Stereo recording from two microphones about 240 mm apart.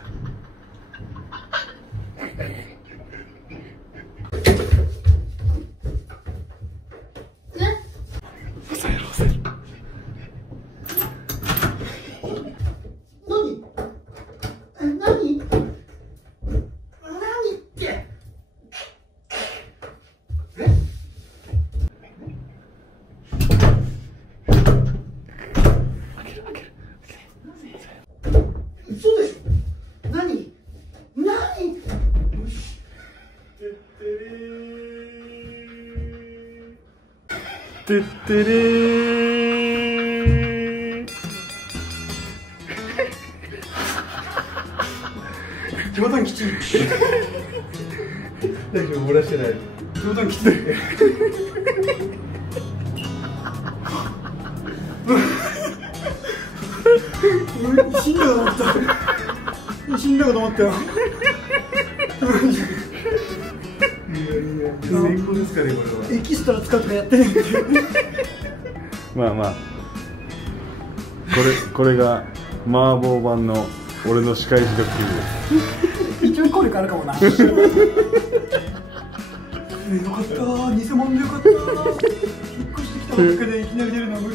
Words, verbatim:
てってれー冗談きちる大丈夫、漏らしてない。冗談きつい死んだと思った死んだかと思ったよ成功ですかね、これは。エキストラ使うとかやってないんでまあまあ、これこれが麻婆版の俺の仕返しドッキリです。一応効力あるかもなよかったー、偽物でよかったー。引っ越してきたばっかでいきなり出るのは無理。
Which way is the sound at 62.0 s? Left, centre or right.
Centre.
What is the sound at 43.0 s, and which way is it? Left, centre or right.
Music, centre.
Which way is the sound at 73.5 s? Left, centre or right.
Centre.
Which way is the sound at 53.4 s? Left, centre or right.
Centre.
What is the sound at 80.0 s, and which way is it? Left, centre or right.
Speech, centre.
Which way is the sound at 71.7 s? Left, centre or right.
Centre.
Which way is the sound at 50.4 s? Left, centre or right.
Centre.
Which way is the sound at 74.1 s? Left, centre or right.
Centre.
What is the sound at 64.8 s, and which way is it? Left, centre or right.
Speech, centre.